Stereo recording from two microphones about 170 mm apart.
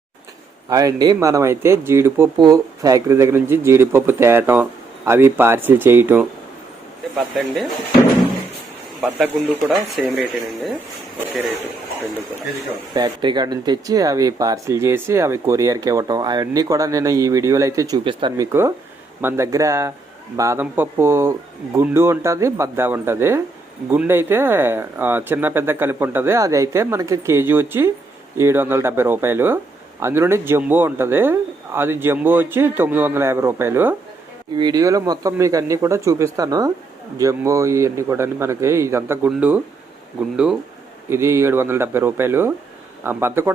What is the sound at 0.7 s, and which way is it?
Speech, 20° right (ahead or behind).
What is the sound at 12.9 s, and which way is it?
Speech, 25° right (ahead or behind).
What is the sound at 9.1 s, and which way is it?
Speech, centre (ahead or behind).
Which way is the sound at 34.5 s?
25° right (ahead or behind).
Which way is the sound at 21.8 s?
15° right (ahead or behind).